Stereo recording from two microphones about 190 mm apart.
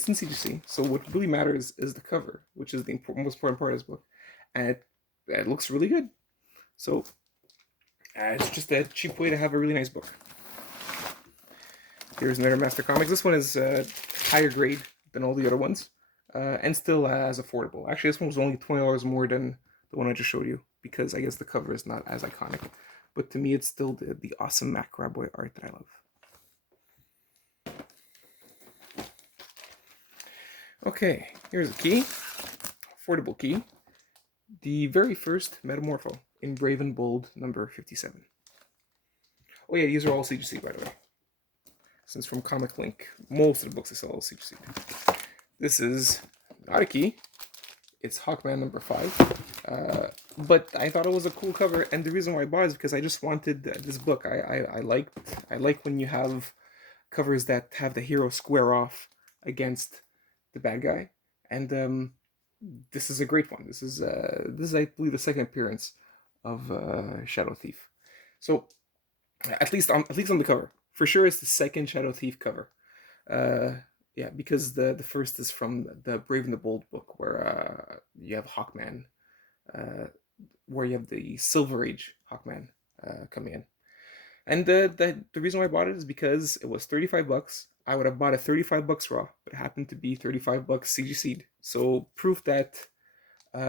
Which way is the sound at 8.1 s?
55° left (ahead or behind).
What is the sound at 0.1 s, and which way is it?
Speech, 50° left (ahead or behind).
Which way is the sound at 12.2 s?
55° left (ahead or behind).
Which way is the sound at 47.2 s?
5° left (ahead or behind).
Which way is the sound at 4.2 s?
45° left (ahead or behind).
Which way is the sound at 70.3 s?
45° left (ahead or behind).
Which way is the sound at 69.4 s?
50° left (ahead or behind).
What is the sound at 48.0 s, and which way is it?
Speech, 50° left (ahead or behind).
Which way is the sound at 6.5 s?
50° left (ahead or behind).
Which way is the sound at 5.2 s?
50° left (ahead or behind).